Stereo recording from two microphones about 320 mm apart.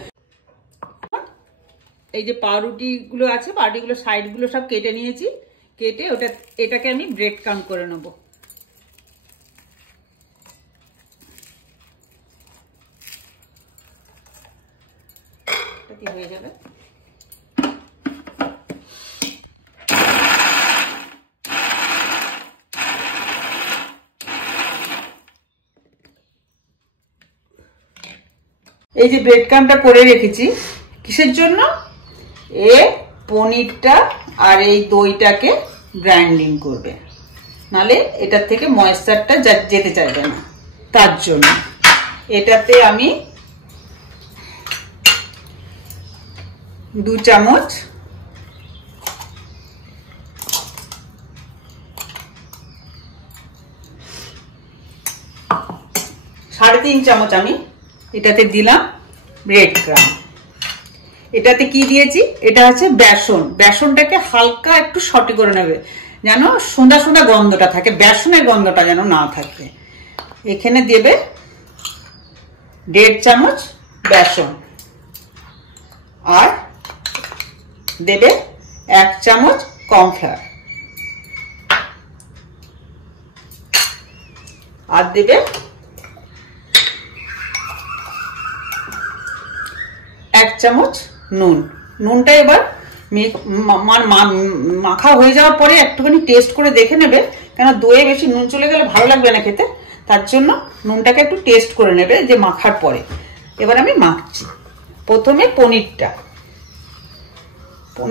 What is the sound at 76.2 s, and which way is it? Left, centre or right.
A woman's voice, right.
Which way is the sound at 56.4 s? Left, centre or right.
Right.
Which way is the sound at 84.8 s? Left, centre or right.
Right.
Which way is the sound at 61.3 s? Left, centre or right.
Right.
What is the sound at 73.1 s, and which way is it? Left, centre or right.
Speech, right.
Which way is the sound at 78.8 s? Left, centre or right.
Right.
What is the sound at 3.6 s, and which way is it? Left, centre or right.
Speech, centre.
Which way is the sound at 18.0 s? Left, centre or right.
Centre.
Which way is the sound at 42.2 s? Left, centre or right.
Right.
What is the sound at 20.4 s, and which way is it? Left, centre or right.
Sewing machine, centre.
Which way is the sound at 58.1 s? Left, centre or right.
Right.